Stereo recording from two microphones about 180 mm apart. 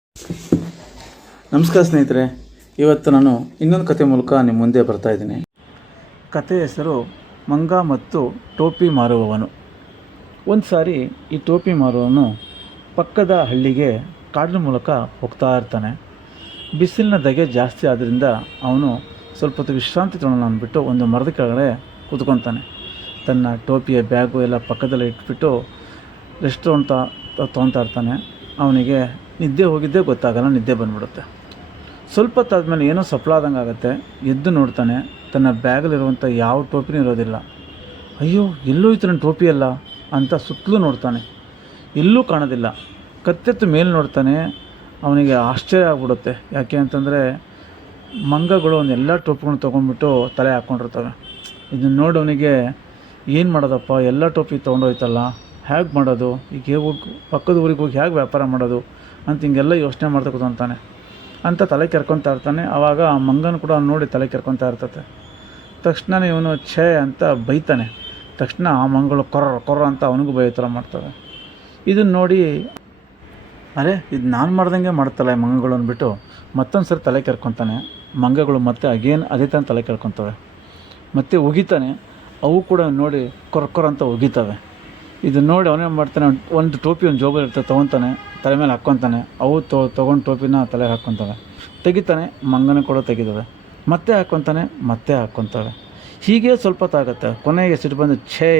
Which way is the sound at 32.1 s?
25° right (ahead or behind).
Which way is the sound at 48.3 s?
25° right (ahead or behind).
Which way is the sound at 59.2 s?
25° right (ahead or behind).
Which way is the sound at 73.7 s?
15° right (ahead or behind).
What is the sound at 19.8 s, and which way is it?
A man's voice, 25° right (ahead or behind).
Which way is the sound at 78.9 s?
30° right (ahead or behind).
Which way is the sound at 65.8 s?
25° right (ahead or behind).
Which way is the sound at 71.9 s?
30° right (ahead or behind).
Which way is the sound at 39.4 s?
20° right (ahead or behind).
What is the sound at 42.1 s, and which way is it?
Speech, 30° right (ahead or behind).